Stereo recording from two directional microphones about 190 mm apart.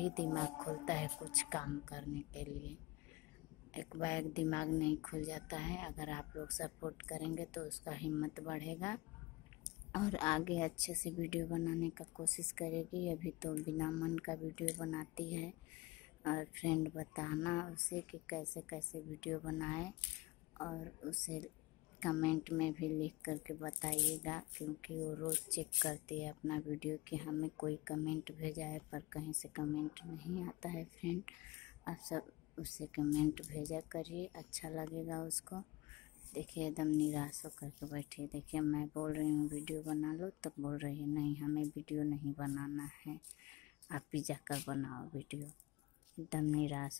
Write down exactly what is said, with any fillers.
ही दिमाग खुलता है कुछ काम करने के लिए। एक बैग दिमाग नहीं खुल जाता है। अगर आप लोग सपोर्ट करेंगे तो उसका हिम्मत बढ़ेगा और आगे अच्छे से वीडियो बनाने का कोशिश करेगी। अभी तो बिना मन का वीडियो बनाती है और फ्रेंड बताना उसे कि कैसे कैसे वीडियो बनाए और उसे कमेंट में भी लिख करके बताइएगा, क्योंकि वो रोज़ चेक करती है अपना वीडियो कि हमें कोई कमेंट भेजा है, पर कहीं से कमेंट नहीं आता है। फ्रेंड आप सब उसे कमेंट भेजा करिए, अच्छा लगेगा उसको। देखिए एकदम निराश होकर के बैठी। देखिए मैं बोल रही हूँ वीडियो बना लो तो बोल रही है नहीं हमें वीडियो नहीं बनाना है, आप ही जाकर बनाओ वीडियो। एकदम निराश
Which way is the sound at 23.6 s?
10° left (ahead or behind).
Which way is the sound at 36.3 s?
5° left (ahead or behind).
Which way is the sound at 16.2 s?
15° left (ahead or behind).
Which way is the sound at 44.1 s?
Centre (ahead or behind).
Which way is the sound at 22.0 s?
10° left (ahead or behind).